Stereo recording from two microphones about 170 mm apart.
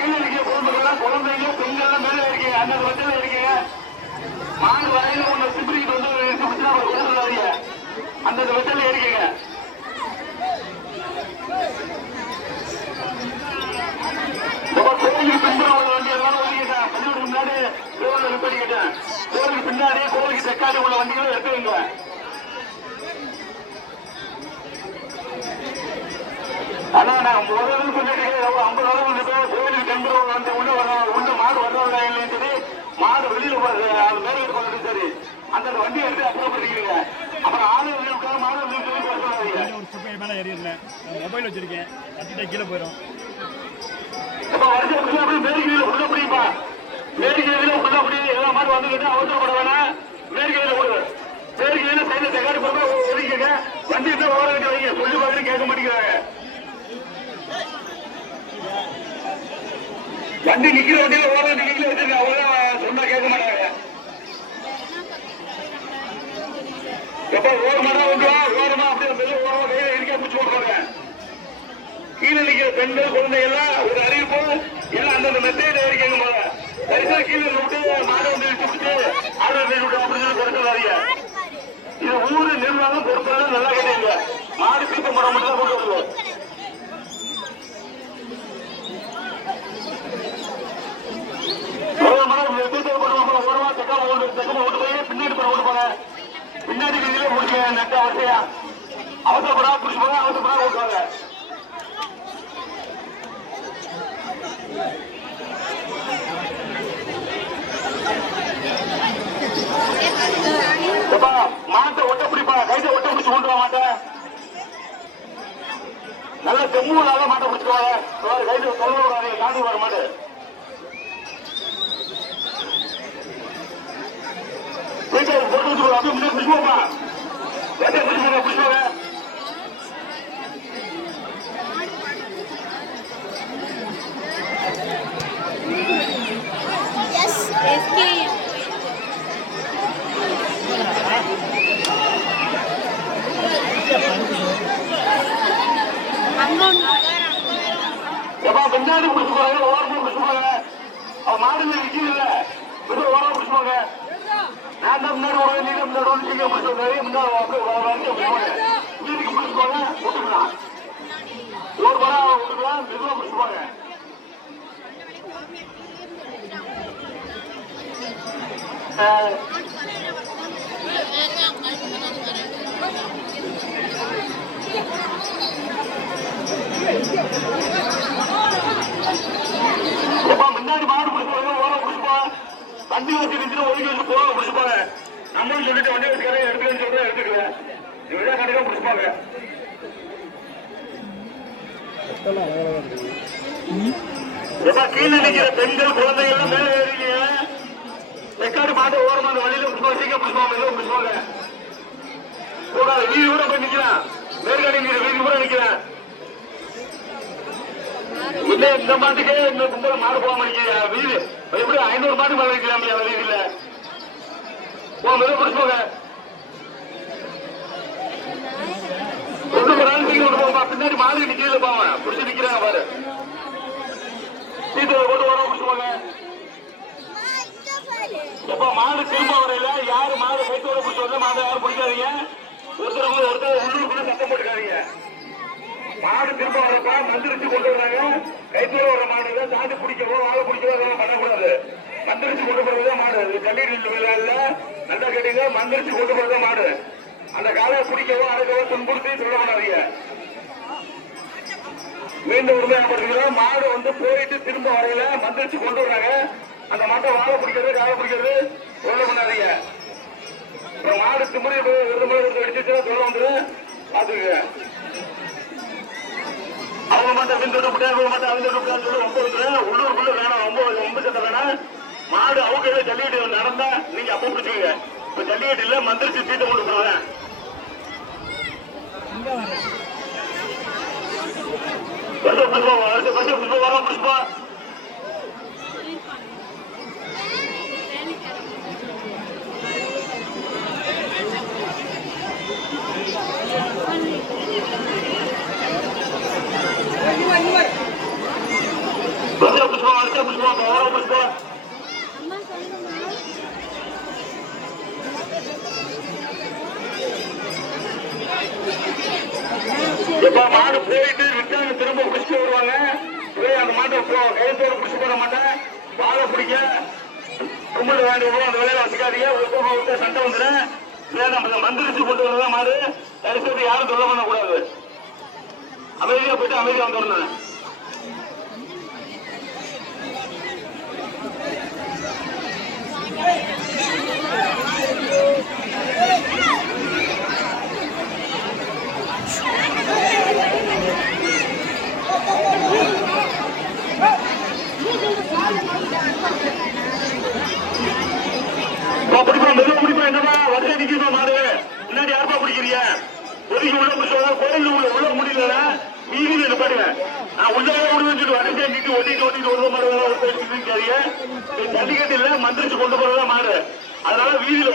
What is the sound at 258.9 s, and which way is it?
A man's voice, 80° right.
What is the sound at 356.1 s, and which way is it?
A man's voice, 55° right (ahead or behind).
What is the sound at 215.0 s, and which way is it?
A man's voice, 30° right (ahead or behind).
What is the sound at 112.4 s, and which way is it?
Speech, 25° right (ahead or behind).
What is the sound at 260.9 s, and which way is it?
A man's voice, 85° right.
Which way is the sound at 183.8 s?
35° right (ahead or behind).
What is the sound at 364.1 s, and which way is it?
A man's voice, 45° right (ahead or behind).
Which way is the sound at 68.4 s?
75° right (ahead or behind).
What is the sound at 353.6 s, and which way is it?
A man's voice, 55° right (ahead or behind).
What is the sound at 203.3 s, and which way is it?
A man's voice, 30° right (ahead or behind).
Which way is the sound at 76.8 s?
70° right (ahead or behind).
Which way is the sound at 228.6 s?
30° right (ahead or behind).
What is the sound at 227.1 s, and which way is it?
Children playing, 50° right (ahead or behind).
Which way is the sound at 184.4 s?
50° right (ahead or behind).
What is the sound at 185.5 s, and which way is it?
A man's voice, 85° right.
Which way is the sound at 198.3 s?
45° right (ahead or behind).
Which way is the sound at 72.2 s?
70° right (ahead or behind).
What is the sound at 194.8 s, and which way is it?
A man's voice, 55° right (ahead or behind).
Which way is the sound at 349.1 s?
65° right (ahead or behind).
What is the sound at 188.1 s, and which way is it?
A man's voice, 75° right (ahead or behind).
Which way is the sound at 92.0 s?
35° right (ahead or behind).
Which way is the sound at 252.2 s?
75° right (ahead or behind).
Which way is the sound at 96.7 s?
30° right (ahead or behind).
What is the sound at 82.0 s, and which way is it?
A man's voice, 55° right (ahead or behind).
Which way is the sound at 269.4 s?
50° right (ahead or behind).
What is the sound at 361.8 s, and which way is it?
A man's voice, 50° right (ahead or behind).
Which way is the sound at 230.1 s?
45° right (ahead or behind).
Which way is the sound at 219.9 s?
30° right (ahead or behind).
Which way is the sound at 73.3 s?
70° right (ahead or behind).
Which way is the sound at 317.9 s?
75° right (ahead or behind).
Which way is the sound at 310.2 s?
60° right (ahead or behind).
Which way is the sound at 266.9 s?
65° right (ahead or behind).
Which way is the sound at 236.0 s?
70° right (ahead or behind).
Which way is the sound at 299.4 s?
35° right (ahead or behind).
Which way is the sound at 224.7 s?
25° right (ahead or behind).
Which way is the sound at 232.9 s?
45° right (ahead or behind).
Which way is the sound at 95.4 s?
30° right (ahead or behind).